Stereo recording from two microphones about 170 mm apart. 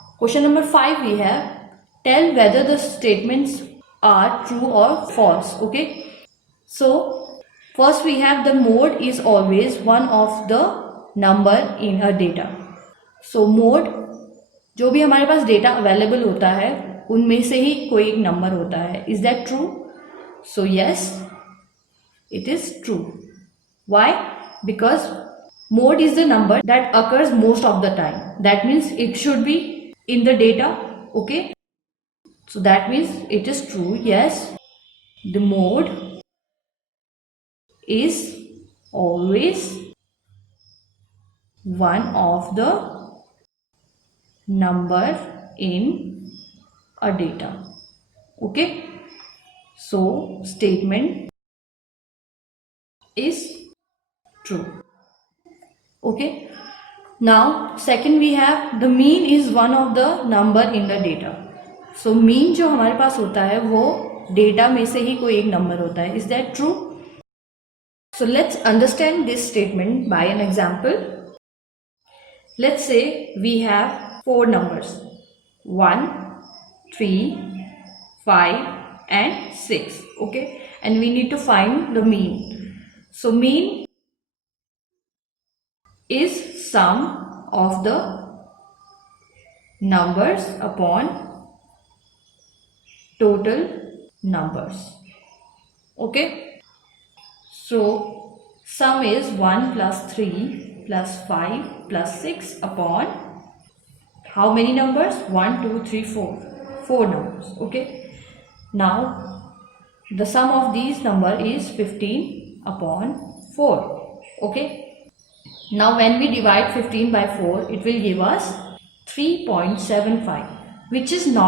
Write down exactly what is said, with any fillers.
Question number five we have tell whether the statements are true और false. Okay, so first we have the mode is always one of the number in a data. so mode जो भी हमारे पास data available होता है उनमें से ही कोई एक नंबर होता है. Is that true? So yes, it is true. Why? Because mode is the number that occurs most of the time. That means it should be in the data. Okay, so that means it is true. Yes, the mode is always one of the number in a data. Okay, so statement is true. Okay, now second we have the mean is one of the number in the data. so mean जो हमारे पास होता है वो data में से ही कोई एक number होता है. is that true? so let's understand this statement by an example. let's say we have four numbers, one, three, five and six. okay, and we need to find the mean. So mean is sum of the numbers upon total numbers. Okay, so sum is one plus three plus five plus six upon how many numbers? one, two, three, four. four numbers. Okay, now the sum of these number is fifteen upon four. Okay, now when we divide fifteen by four, it will give us three point seven five, which is not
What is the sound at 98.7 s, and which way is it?
A woman's voice, 50° left (ahead or behind).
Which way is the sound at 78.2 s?
60° left (ahead or behind).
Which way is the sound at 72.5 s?
55° left (ahead or behind).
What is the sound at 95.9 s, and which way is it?
A woman's voice, 60° left (ahead or behind).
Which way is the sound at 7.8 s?
50° left (ahead or behind).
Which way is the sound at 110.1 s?
45° left (ahead or behind).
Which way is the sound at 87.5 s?
50° left (ahead or behind).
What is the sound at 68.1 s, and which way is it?
A woman's voice, 50° left (ahead or behind).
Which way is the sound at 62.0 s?
50° left (ahead or behind).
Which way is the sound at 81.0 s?
55° left (ahead or behind).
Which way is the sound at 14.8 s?
50° left (ahead or behind).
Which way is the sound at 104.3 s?
50° left (ahead or behind).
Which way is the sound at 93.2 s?
55° left (ahead or behind).